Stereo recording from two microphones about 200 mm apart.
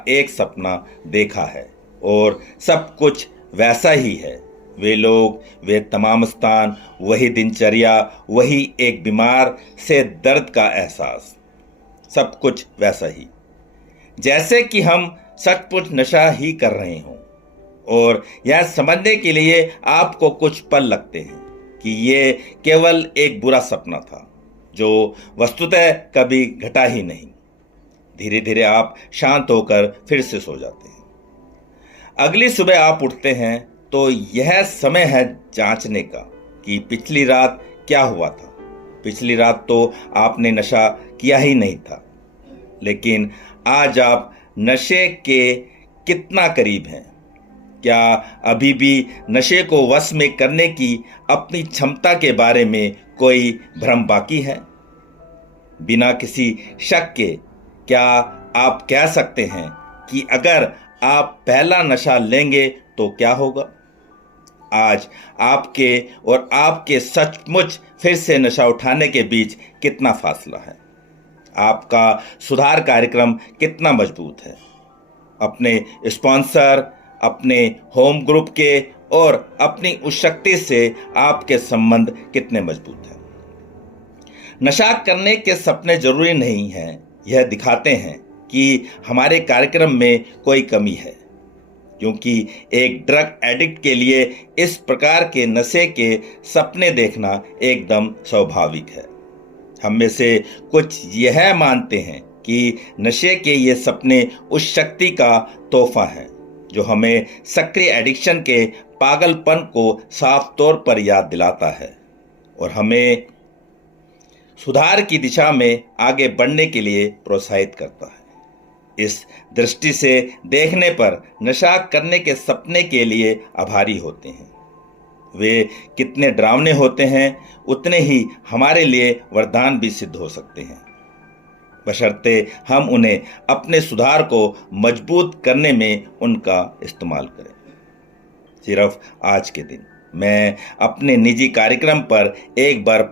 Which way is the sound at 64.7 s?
65° left (ahead or behind).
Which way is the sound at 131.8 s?
65° left (ahead or behind).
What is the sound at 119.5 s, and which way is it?
Speech, 65° left (ahead or behind).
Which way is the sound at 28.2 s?
65° left (ahead or behind).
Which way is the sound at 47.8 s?
65° left (ahead or behind).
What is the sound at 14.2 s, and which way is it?
Speech, 60° left (ahead or behind).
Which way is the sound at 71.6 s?
60° left (ahead or behind).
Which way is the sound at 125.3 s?
60° left (ahead or behind).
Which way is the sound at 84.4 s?
65° left (ahead or behind).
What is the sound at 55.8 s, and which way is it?
Speech, 65° left (ahead or behind).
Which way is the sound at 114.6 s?
65° left (ahead or behind).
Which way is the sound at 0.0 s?
60° left (ahead or behind).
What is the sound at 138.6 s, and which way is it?
Speech, 65° left (ahead or behind).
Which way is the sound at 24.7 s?
60° left (ahead or behind).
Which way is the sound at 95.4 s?
60° left (ahead or behind).